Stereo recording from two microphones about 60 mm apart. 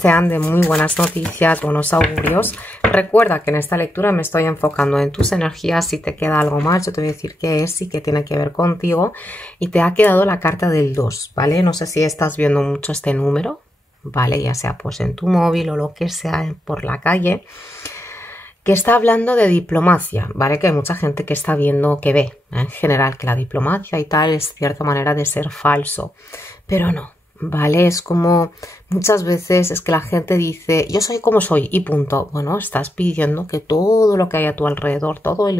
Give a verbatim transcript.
sean de muy buenas noticias, buenos augurios. Recuerda que en esta lectura me estoy enfocando en tus energías. Si te queda algo más, yo te voy a decir qué es y qué tiene que ver contigo. Y te ha quedado la carta del dos, ¿vale? No sé si estás viendo mucho este número, ¿vale? Ya sea pues en tu móvil o lo que sea por la calle, que está hablando de diplomacia, ¿vale? Que hay mucha gente que está viendo, que ve, ¿eh? En general, que la diplomacia y tal es cierta manera de ser falso, pero no, ¿vale? Es como muchas veces es que la gente dice, yo soy como soy y punto. Bueno, estás pidiendo que todo lo que hay a tu alrededor, todo el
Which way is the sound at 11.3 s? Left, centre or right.
Left.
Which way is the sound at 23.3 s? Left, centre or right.
Left.